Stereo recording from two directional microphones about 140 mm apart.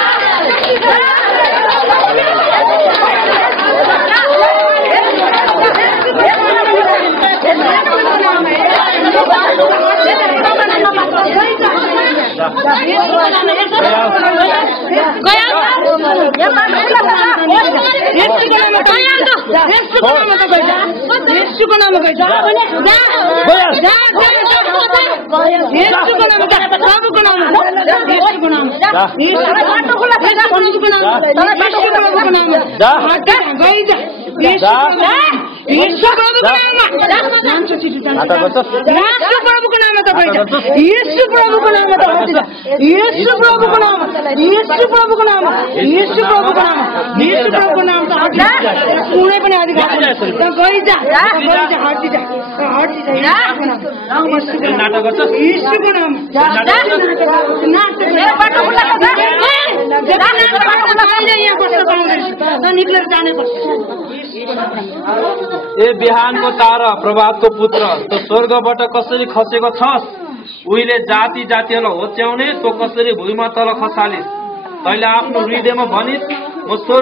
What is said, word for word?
ए बिहानको तारा प्रभातको पुत्र तो स्वर्गबाट कसरी खसेको छस् उहिले जाति जातिहरूलाई होच्याउने तो कसरी भुइँमा तल खसालिस् तैले आफ्नो हृदयमा भनिस् म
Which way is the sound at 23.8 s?
45° right (ahead or behind).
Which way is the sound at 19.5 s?
45° right (ahead or behind).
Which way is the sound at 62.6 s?
65° right (ahead or behind).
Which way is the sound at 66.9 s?
30° left (ahead or behind).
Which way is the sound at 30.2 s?
35° right (ahead or behind).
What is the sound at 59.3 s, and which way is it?
Hands, centre (ahead or behind).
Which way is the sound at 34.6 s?
30° left (ahead or behind).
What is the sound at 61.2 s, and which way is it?
Chatter, 75° right (ahead or behind).